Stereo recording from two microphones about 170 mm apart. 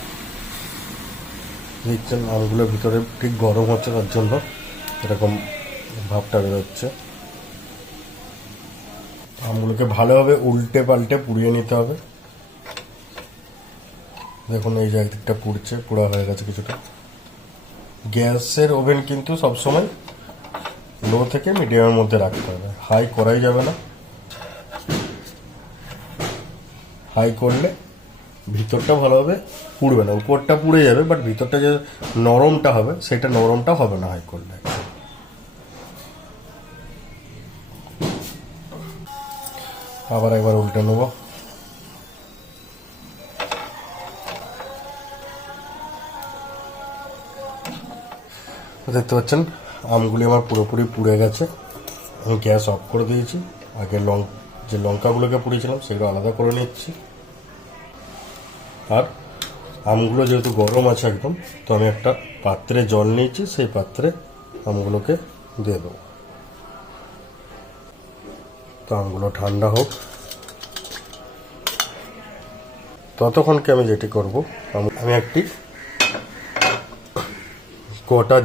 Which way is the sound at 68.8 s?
15° left (ahead or behind).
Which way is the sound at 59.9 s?
40° left (ahead or behind).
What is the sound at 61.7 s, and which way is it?
Speech, 40° left (ahead or behind).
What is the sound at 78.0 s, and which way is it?
Speech, 35° left (ahead or behind).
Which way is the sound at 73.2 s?
10° left (ahead or behind).